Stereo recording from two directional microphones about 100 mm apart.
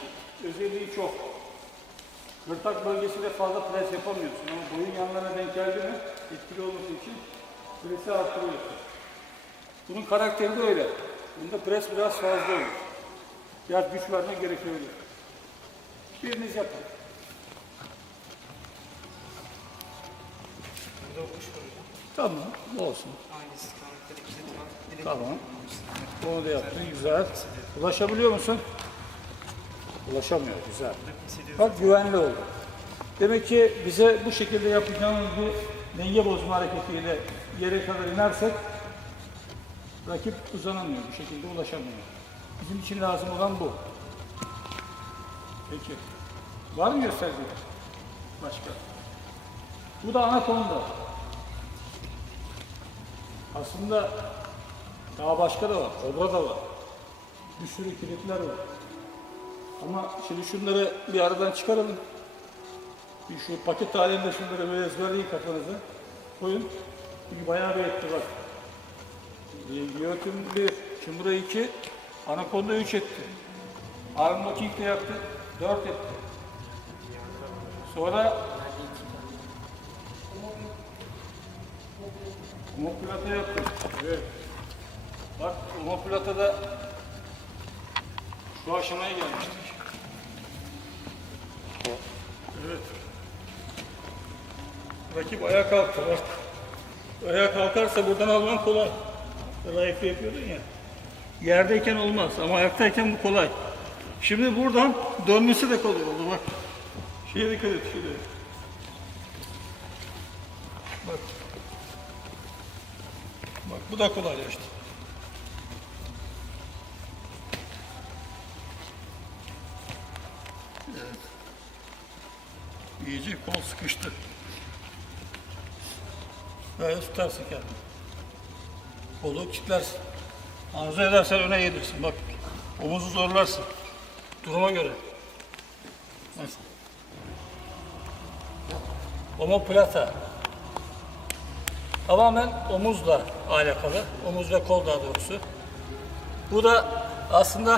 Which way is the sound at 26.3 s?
30° left (ahead or behind).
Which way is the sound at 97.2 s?
5° left (ahead or behind).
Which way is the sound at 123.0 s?
5° left (ahead or behind).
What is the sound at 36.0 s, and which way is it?
Speech, 20° left (ahead or behind).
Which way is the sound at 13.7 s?
15° left (ahead or behind).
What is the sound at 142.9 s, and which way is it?
A man's voice, centre (ahead or behind).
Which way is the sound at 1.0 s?
10° left (ahead or behind).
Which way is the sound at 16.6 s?
15° left (ahead or behind).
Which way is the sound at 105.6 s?
10° left (ahead or behind).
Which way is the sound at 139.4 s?
5° left (ahead or behind).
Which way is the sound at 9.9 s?
15° left (ahead or behind).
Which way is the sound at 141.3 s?
Centre (ahead or behind).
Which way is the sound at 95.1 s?
5° left (ahead or behind).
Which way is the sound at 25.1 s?
30° left (ahead or behind).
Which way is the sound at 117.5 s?
10° right (ahead or behind).